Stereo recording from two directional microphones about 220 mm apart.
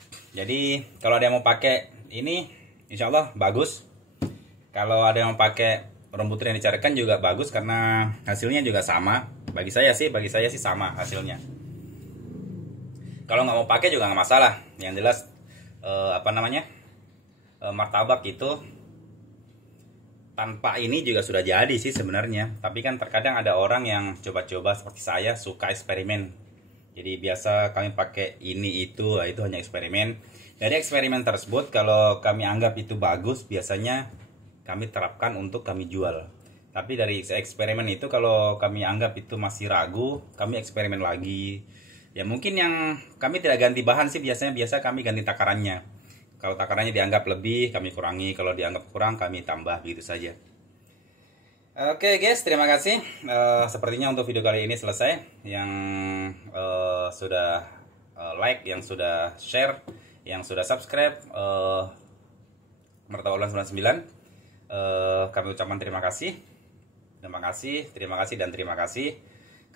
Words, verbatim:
Jadi kalau ada yang mau pakai ini, insya Allah bagus. Kalau ada yang mau pakai Roombuter yang dicarikan juga bagus karena hasilnya juga sama. Bagi saya sih, bagi saya sih sama hasilnya. Kalau nggak mau pakai juga nggak masalah. Yang jelas eh, apa namanya eh, martabak itu tanpa ini juga sudah jadi sih sebenarnya. Tapi kan terkadang ada orang yang coba-coba seperti saya suka eksperimen. Jadi biasa kami pakai ini itu, itu hanya eksperimen. Dari eksperimen tersebut kalau kami anggap itu bagus, biasanya kami terapkan untuk kami jual. Tapi dari eksperimen itu kalau kami anggap itu masih ragu, kami eksperimen lagi. Ya mungkin yang kami tidak ganti bahan sih, biasanya biasa kami ganti takarannya. Kalau takarannya dianggap lebih, kami kurangi. Kalau dianggap kurang, kami tambah, begitu saja. Oke guys, terima kasih. Uh, sepertinya untuk video kali ini selesai. Yang uh, sudah uh, like, yang sudah share, yang sudah subscribe uh, Martabak Ulan sembilan puluh sembilan, uh, kami ucapkan terima kasih. Terima kasih, terima kasih, dan terima kasih.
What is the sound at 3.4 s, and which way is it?
A man's voice, 30° right (ahead or behind).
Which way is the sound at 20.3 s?
40° right (ahead or behind).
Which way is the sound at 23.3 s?
35° right (ahead or behind).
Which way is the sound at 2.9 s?
40° right (ahead or behind).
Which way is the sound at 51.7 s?
40° right (ahead or behind).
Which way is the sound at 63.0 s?
35° right (ahead or behind).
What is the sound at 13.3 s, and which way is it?
A man's voice, 35° right (ahead or behind).